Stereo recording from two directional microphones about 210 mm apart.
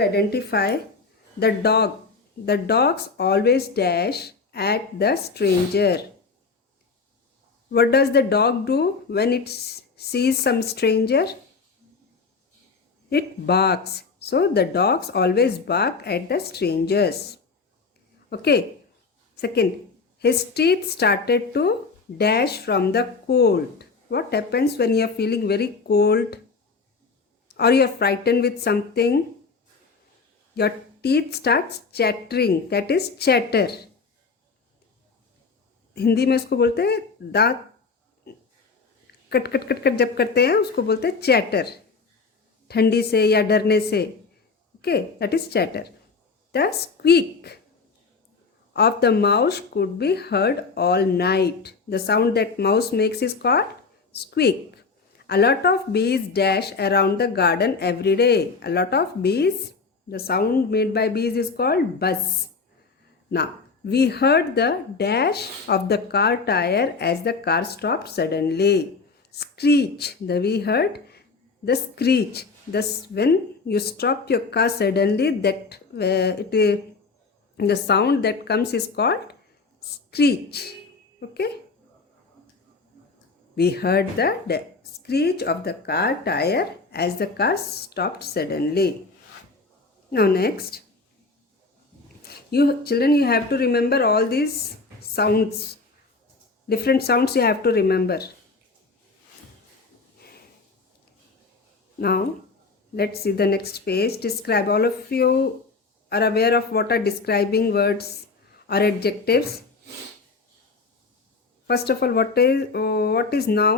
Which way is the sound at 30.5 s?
50° left (ahead or behind).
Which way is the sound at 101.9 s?
45° left (ahead or behind).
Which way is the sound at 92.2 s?
50° left (ahead or behind).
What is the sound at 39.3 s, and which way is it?
Speech, 50° left (ahead or behind).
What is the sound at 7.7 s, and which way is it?
Speech, 50° left (ahead or behind).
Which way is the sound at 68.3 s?
50° left (ahead or behind).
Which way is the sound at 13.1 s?
50° left (ahead or behind).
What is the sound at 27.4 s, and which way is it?
Speech, 50° left (ahead or behind).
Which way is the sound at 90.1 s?
45° left (ahead or behind).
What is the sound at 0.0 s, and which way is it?
Speech, 50° left (ahead or behind).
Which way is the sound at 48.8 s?
50° left (ahead or behind).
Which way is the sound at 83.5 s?
50° left (ahead or behind).